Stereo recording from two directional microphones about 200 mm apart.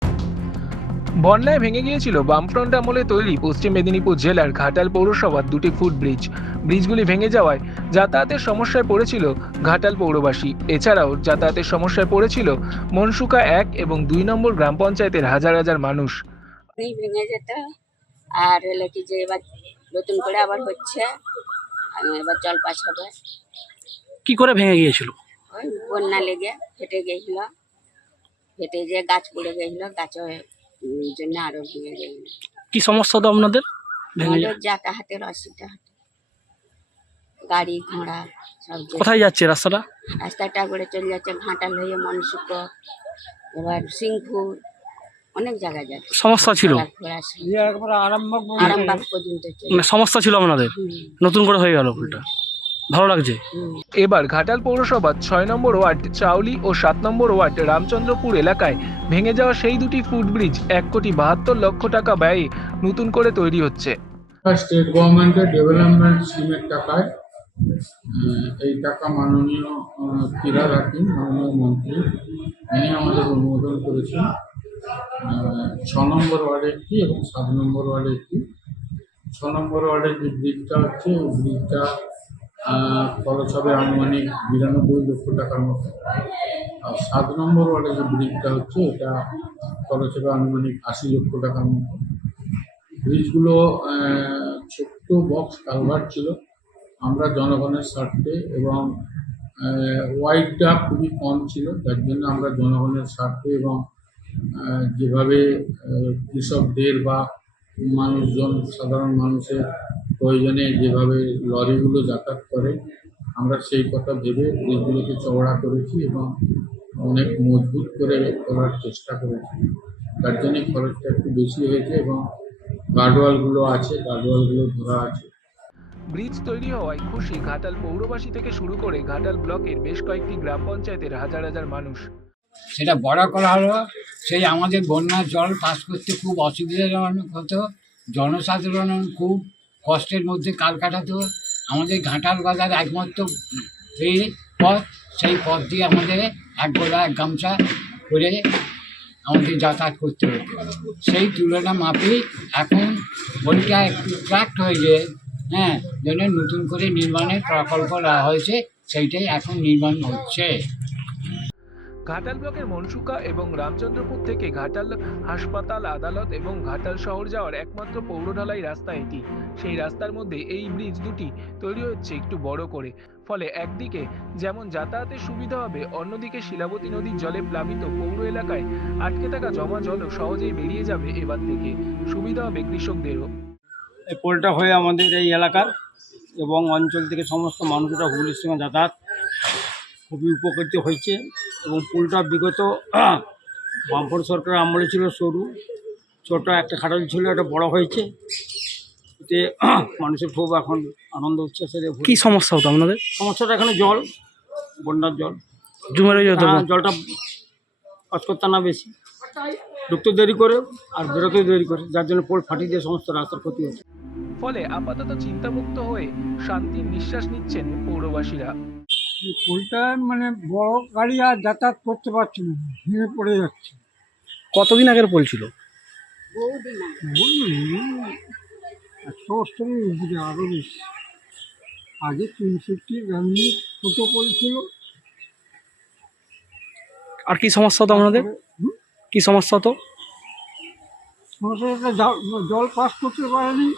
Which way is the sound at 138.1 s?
5° left (ahead or behind).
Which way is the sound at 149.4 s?
10° left (ahead or behind).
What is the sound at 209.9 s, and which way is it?
Speech, 5° left (ahead or behind).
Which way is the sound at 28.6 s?
5° left (ahead or behind).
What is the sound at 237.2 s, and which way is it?
Speech, 10° left (ahead or behind).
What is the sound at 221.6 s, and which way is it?
Speech, 5° left (ahead or behind).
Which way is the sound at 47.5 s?
35° left (ahead or behind).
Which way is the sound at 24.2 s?
5° left (ahead or behind).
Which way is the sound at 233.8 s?
10° left (ahead or behind).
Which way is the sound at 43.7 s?
5° left (ahead or behind).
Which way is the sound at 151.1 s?
5° left (ahead or behind).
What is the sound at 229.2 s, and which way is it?
Speech, centre (ahead or behind).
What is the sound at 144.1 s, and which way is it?
Speech, 35° left (ahead or behind).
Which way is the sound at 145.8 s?
5° left (ahead or behind).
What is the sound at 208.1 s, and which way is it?
Speech, 5° left (ahead or behind).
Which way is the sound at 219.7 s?
5° left (ahead or behind).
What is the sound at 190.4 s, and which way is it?
Speech, 5° left (ahead or behind).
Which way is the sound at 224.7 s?
10° left (ahead or behind).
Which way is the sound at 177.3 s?
Centre (ahead or behind).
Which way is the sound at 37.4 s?
5° left (ahead or behind).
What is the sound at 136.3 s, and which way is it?
Speech, centre (ahead or behind).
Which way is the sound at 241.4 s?
Centre (ahead or behind).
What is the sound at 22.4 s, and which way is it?
Speech, 5° left (ahead or behind).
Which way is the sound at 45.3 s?
5° left (ahead or behind).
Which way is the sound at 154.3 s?
5° left (ahead or behind).